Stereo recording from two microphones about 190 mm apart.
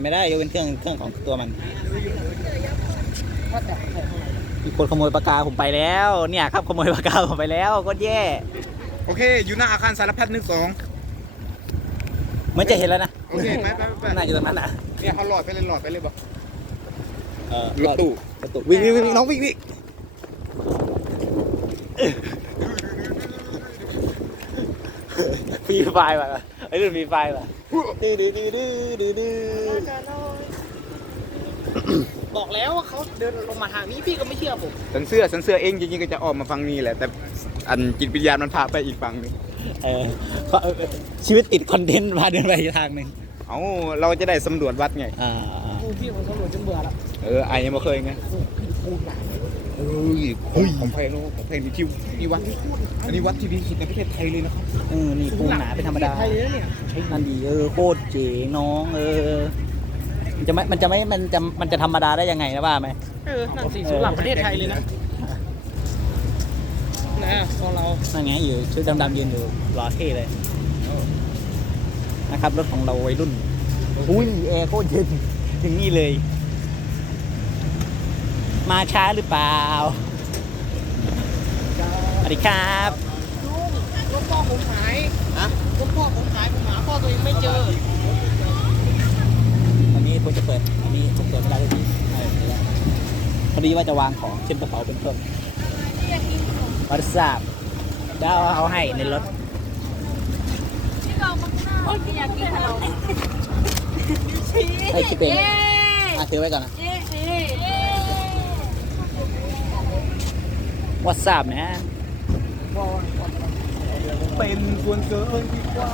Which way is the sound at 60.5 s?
15° right (ahead or behind).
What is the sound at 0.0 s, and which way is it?
Speech, 35° right (ahead or behind).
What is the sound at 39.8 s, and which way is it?
Speech, 40° right (ahead or behind).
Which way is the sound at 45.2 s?
45° right (ahead or behind).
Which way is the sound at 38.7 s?
10° left (ahead or behind).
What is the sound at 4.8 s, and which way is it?
Speech, 20° right (ahead or behind).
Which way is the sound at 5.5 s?
10° right (ahead or behind).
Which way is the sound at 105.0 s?
20° right (ahead or behind).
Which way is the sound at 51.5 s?
55° right (ahead or behind).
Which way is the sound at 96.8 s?
15° left (ahead or behind).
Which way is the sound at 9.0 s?
75° right (ahead or behind).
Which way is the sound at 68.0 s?
25° right (ahead or behind).